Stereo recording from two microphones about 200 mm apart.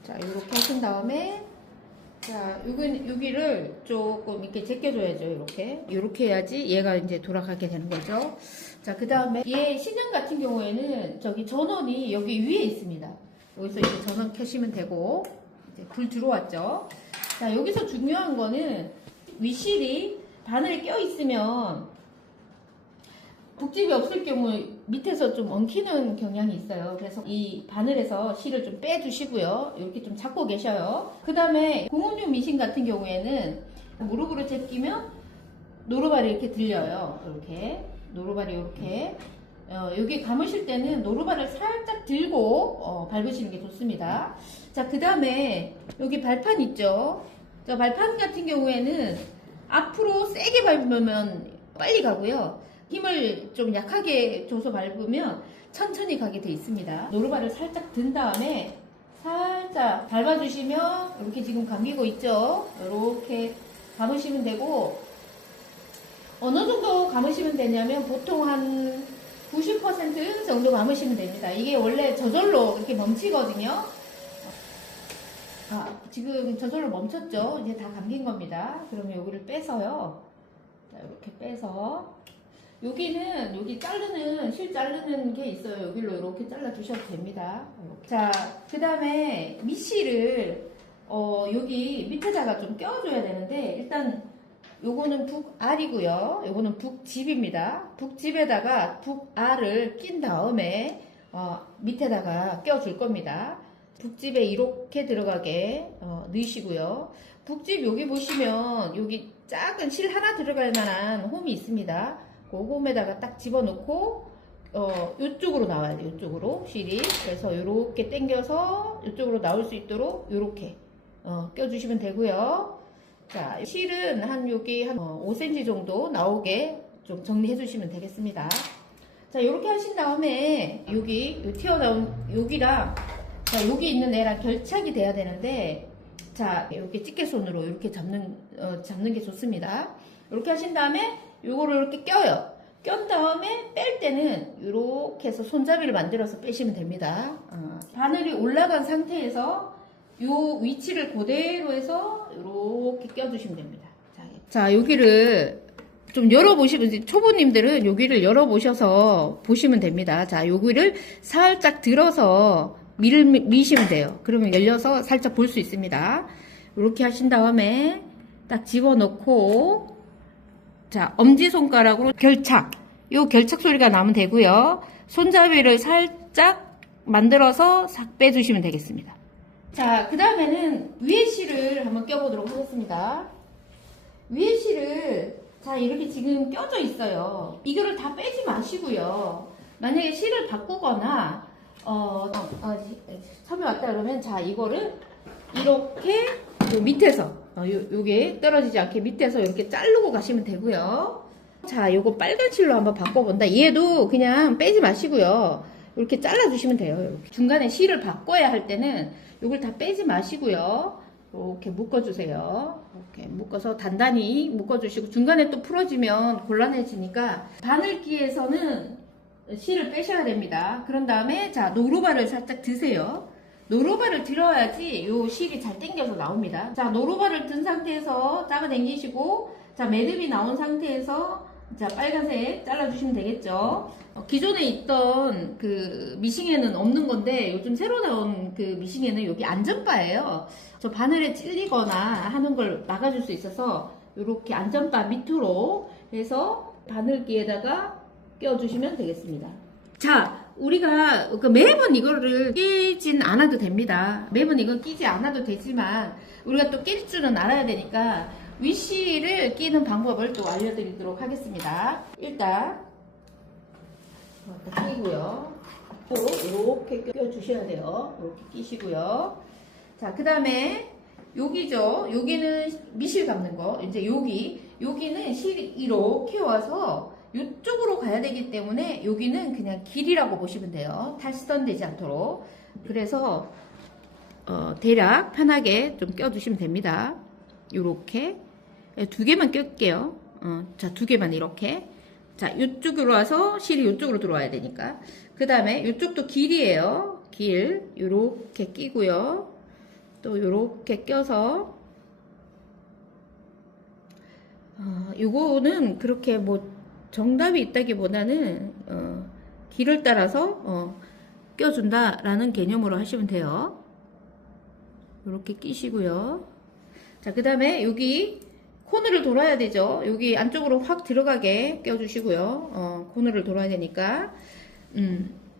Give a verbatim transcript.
자, 이렇게 하신 다음에, 자, 여기, 여기를 조금 이렇게 제껴줘야죠. 이렇게. 이렇게 해야지 얘가 이제 돌아가게 되는 거죠. 자, 그 다음에 얘 신형 같은 경우에는 저기 전원이 여기 위에 있습니다. 여기서 이제 전원 켜시면 되고, 이제 불 들어왔죠. 자, 여기서 중요한 거는 위실이 바늘에 껴있으면 북집이 없을 경우 밑에서 좀 엉키는 경향이 있어요. 그래서 이 바늘에서 실을 좀 빼주시고요. 이렇게 좀 잡고 계셔요. 그 다음에 공업용 미신 같은 경우에는 무릎으로 제끼면 노루발이 이렇게 들려요. 이렇게 노루발이 이렇게 어, 여기 감으실 때는 노루발을 살짝 들고 어, 밟으시는 게 좋습니다. 자, 그 다음에 여기 발판 있죠. 자, 발판 같은 경우에는 앞으로 세게 밟으면 빨리 가고요. 힘을 좀 약하게 줘서 밟으면 천천히 가게 돼 있습니다. 노루발을 살짝 든 다음에 살짝 밟아주시면 이렇게 지금 감기고 있죠. 이렇게 감으시면 되고, 어느 정도 감으시면 되냐면 보통 한 구십 퍼센트 정도 감으시면 됩니다. 이게 원래 저절로 이렇게 멈추거든요. 아, 지금 저절로 멈췄죠. 이제 다 감긴 겁니다. 그러면 여기를 빼서요. 자, 이렇게 빼서 여기는 여기 자르는 실 자르는 게 있어요. 여기로 이렇게 잘라 주셔도 됩니다. 이렇게. 자, 그 다음에 밑실을 어, 여기 밑에다가 좀 껴줘야 되는데, 일단 요거는 북알이고요. 요거는 북집입니다. 북집에다가 북알을 낀 다음에 어, 밑에다가 껴줄 겁니다. 북집에 이렇게 들어가게 어, 넣으시고요. 북집 여기 보시면 여기 작은 실 하나 들어갈 만한 홈이 있습니다. 그 홈에다가 딱 집어넣고 어, 이쪽으로 나와야 돼요. 이쪽으로 실이. 그래서 이렇게 당겨서 이쪽으로 나올 수 있도록 이렇게 어, 껴주시면 되고요. 자, 실은 한 여기 한 어, 오 센티미터 정도 나오게 좀 정리해 주시면 되겠습니다. 자, 이렇게 하신 다음에 여기 요 튀어나온 여기랑 자, 여기 있는 애랑 결착이 돼야 되는데, 자, 이렇게 집게손으로 이렇게 잡는 어, 잡는 게 좋습니다. 이렇게 하신 다음에 요거를 이렇게 껴요. 껴 다음에 뺄 때는 이렇게 해서 손잡이를 만들어서 빼시면 됩니다. 어, 바늘이 올라간 상태에서 요 위치를 그대로 해서 이렇게 껴주시면 됩니다. 자, 자, 여기를 좀 열어보시면, 초보님들은 여기를 열어보셔서 보시면 됩니다. 자, 여기를 살짝 들어서 밀, 미시면 돼요. 그러면 열려서 살짝 볼 수 있습니다. 이렇게 하신 다음에 딱 집어넣고 자, 엄지손가락으로 결착. 요 결착 소리가 나면 되고요. 손잡이를 살짝 만들어서 싹 빼주시면 되겠습니다. 자, 그 다음에는 위에 실을 한번 껴보도록 하겠습니다. 위에 실을, 자, 이렇게 지금 껴져 있어요. 이거를 다 빼지 마시고요. 만약에 실을 바꾸거나, 어, 어 처음에 왔다 그러면, 자, 이거를 이렇게 요 밑에서, 어, 요, 요게 떨어지지 않게 밑에서 이렇게 자르고 가시면 되고요. 자, 요거 빨간 실로 한번 바꿔본다. 얘도 그냥 빼지 마시고요. 이렇게 잘라주시면 돼요. 이렇게. 중간에 실을 바꿔야 할 때는 요걸 다 빼지 마시고요. 이렇게 묶어주세요. 이렇게 묶어서 단단히 묶어주시고, 중간에 또 풀어지면 곤란해지니까 바늘기에서는 실을 빼셔야 됩니다. 그런 다음에, 자, 노루발을 살짝 드세요. 노루발을 들어야지 요 실이 잘 당겨서 나옵니다. 자, 노루발을 든 상태에서 잡아당기시고, 자, 매듭이 나온 상태에서, 자, 빨간색 잘라주시면 되겠죠. 어, 기존에 있던 그 미싱에는 없는 건데, 요즘 새로 나온 그 미싱에는 여기 안전바예요. 저 바늘에 찔리거나 하는 걸 막아줄 수 있어서 이렇게 안전바 밑으로 해서 바늘기에다가 껴주시면 되겠습니다. 자, 우리가 그 매번 이거를 끼진 않아도 됩니다. 매번 이건 끼지 않아도 되지만 우리가 또 낄 줄은 알아야 되니까 윗실을 끼는 방법을 또 알려드리도록 하겠습니다. 일단 이렇게 끼고요. 또 이렇게 껴주셔야 돼요. 이렇게 끼시고요. 자, 그 다음에 여기죠. 여기는 미실 감는 거. 이제 여기 여기는 실이 이렇게 와서 이쪽으로 가야 되기 때문에 여기는 그냥 길이라고 보시면 돼요. 탈선 되지 않도록. 그래서 어, 대략 편하게 좀 껴주시면 됩니다. 요렇게 두 개만 낄게요. 어, 자, 두 개만 이렇게. 자, 이쪽으로 와서 실이 이쪽으로 들어와야 되니까. 그 다음에 이쪽도 길이에요. 길 요렇게 끼고요. 또 요렇게 껴서 어, 요거는 그렇게 뭐 정답이 있다기보다는 어, 길을 따라서 어, 껴준다 라는 개념으로 하시면 돼요. 요렇게 끼시고요. 자, 그 다음에 여기 코너를 돌아야 되죠. 여기 안쪽으로 확 들어가게 껴주시고요. 어, 코너를 돌아야 되니까 음.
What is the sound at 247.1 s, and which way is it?
A woman's voice, 5° left (ahead or behind).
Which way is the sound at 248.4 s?
30° left (ahead or behind).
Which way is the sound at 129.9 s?
40° left (ahead or behind).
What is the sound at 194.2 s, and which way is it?
A woman's voice, 25° left (ahead or behind).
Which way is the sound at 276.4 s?
40° left (ahead or behind).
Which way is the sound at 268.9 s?
35° left (ahead or behind).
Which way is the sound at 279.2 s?
45° left (ahead or behind).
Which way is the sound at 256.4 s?
45° left (ahead or behind).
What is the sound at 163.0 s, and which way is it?
Speech, 55° left (ahead or behind).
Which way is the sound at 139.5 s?
40° left (ahead or behind).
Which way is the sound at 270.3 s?
50° left (ahead or behind).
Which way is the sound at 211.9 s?
45° left (ahead or behind).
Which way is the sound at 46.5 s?
45° left (ahead or behind).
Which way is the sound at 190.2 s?
45° left (ahead or behind).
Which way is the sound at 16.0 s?
40° left (ahead or behind).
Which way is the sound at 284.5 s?
60° left (ahead or behind).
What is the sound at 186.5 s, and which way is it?
A woman's voice, 30° left (ahead or behind).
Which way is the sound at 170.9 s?
55° left (ahead or behind).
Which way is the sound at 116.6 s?
35° left (ahead or behind).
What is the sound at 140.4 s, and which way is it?
A woman's voice, 35° left (ahead or behind).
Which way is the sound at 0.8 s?
40° left (ahead or behind).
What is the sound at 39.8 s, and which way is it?
A woman's voice, 35° left (ahead or behind).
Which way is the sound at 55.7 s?
45° left (ahead or behind).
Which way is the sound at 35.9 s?
35° left (ahead or behind).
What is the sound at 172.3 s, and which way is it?
A woman's voice, 40° left (ahead or behind).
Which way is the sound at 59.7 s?
35° left (ahead or behind).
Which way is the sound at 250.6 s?
60° left (ahead or behind).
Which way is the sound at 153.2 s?
35° left (ahead or behind).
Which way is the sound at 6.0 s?
60° left (ahead or behind).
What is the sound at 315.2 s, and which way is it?
A woman's voice, 60° left (ahead or behind).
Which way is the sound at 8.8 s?
45° left (ahead or behind).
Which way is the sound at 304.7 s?
55° left (ahead or behind).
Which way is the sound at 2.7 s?
45° left (ahead or behind).